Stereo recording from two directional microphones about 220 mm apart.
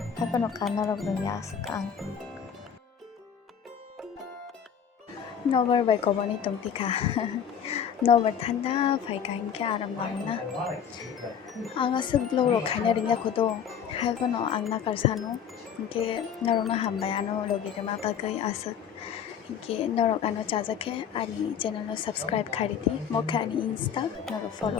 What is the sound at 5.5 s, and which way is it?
Speech, 25° left (ahead or behind).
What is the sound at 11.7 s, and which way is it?
Speech, 20° left (ahead or behind).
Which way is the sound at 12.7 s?
25° left (ahead or behind).